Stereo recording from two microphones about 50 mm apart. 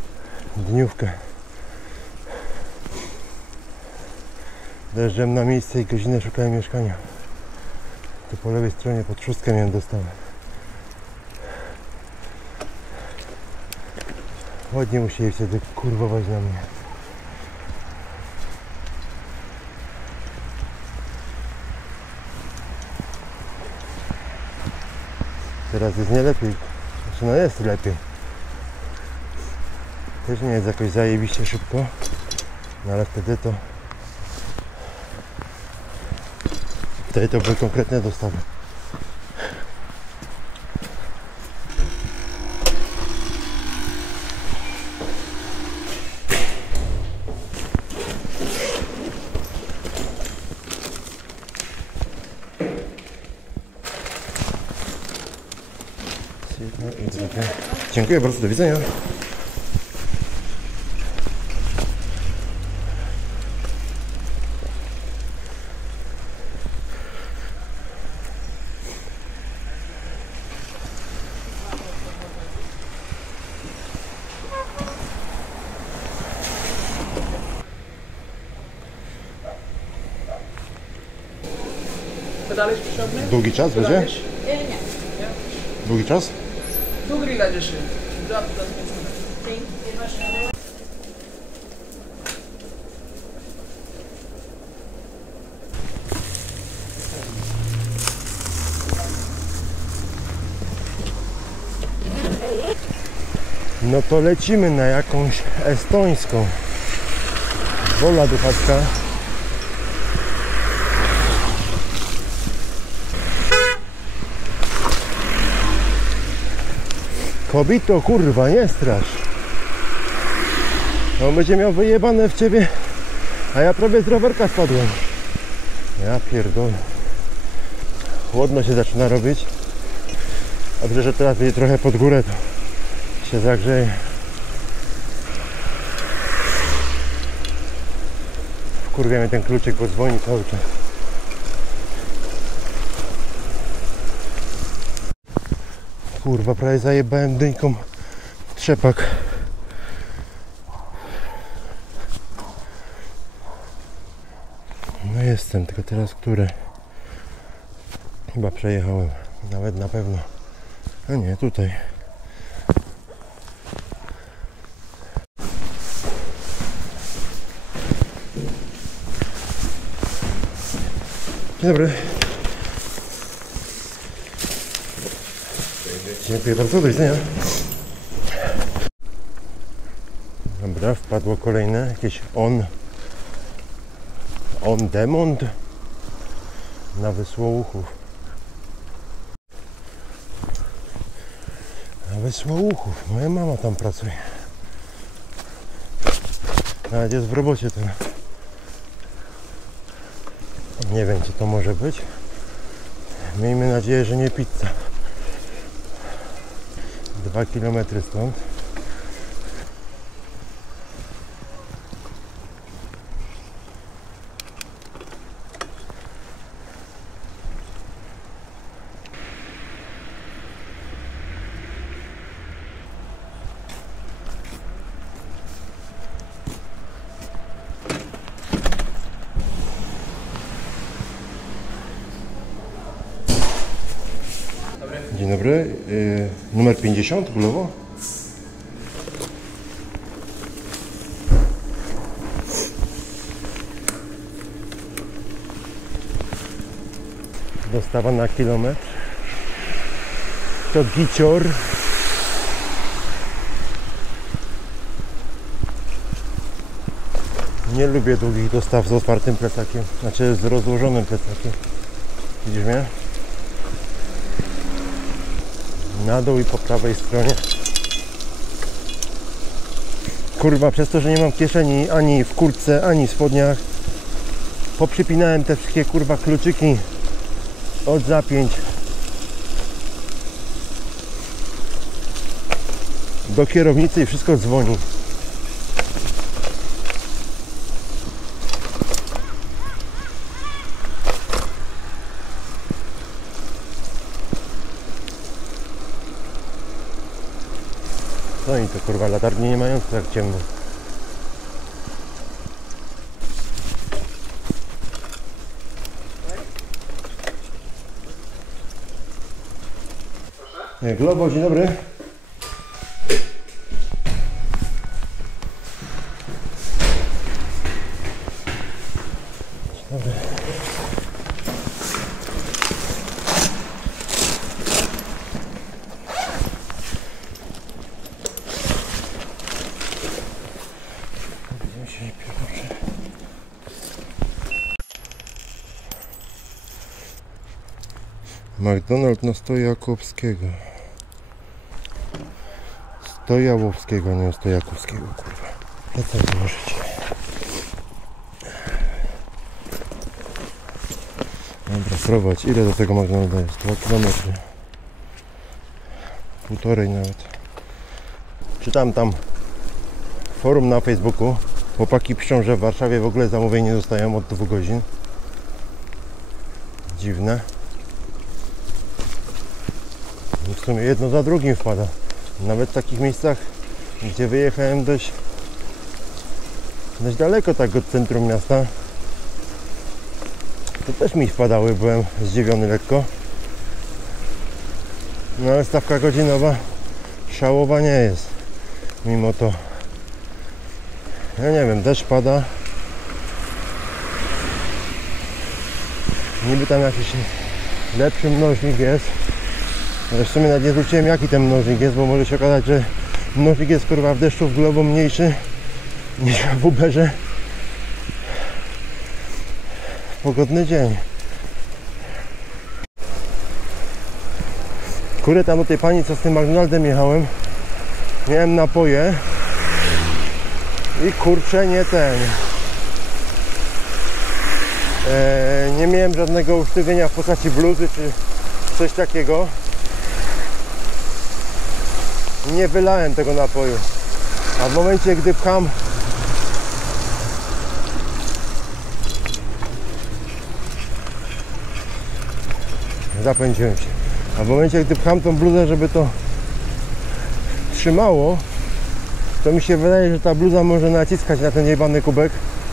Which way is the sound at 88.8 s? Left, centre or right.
Left.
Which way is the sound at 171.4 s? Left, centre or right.
Centre.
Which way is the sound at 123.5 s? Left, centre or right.
Centre.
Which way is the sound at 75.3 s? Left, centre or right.
Right.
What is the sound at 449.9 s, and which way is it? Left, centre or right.
Speech, left.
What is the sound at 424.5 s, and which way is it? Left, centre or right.
Vehicle, left.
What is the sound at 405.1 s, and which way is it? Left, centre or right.
Speech, centre.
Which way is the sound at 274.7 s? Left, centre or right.
Centre.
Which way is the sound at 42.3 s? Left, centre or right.
Right.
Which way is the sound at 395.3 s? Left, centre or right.
Left.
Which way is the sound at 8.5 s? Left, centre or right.
Left.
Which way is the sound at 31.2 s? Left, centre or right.
Centre.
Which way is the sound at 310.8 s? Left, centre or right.
Right.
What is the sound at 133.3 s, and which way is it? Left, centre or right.
Speech, centre.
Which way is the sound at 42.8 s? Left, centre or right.
Right.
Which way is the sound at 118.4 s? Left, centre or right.
Left.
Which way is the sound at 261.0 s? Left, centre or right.
Centre.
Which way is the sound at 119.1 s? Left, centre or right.
Centre.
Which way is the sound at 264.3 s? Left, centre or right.
Centre.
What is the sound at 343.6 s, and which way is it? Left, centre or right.
Speech, right.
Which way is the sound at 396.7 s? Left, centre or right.
Left.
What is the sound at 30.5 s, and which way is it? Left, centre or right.
Speech, left.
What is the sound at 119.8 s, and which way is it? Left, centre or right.
Vehicle, left.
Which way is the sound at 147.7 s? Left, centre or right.
Centre.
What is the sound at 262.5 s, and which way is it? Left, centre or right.
Speech, centre.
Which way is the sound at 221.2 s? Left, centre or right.
Centre.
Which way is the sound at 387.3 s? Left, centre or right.
Centre.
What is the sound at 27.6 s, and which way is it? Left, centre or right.
Speech, centre.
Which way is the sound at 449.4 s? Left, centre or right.
Centre.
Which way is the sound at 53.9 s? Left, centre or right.
Centre.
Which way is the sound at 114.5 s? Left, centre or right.
Centre.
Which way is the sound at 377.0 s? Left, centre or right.
Centre.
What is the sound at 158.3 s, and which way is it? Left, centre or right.
Speech, centre.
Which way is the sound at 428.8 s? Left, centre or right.
Left.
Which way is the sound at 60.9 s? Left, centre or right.
Centre.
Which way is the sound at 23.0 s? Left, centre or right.
Left.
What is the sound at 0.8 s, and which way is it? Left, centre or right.
Speech, centre.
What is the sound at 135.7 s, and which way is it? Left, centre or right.
Vehicle, left.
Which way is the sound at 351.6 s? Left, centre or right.
Left.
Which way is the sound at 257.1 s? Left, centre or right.
Centre.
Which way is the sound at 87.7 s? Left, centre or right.
Centre.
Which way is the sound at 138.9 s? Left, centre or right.
Centre.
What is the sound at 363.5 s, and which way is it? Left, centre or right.
Speech, centre.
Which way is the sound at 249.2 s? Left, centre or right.
Left.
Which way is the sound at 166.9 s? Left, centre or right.
Centre.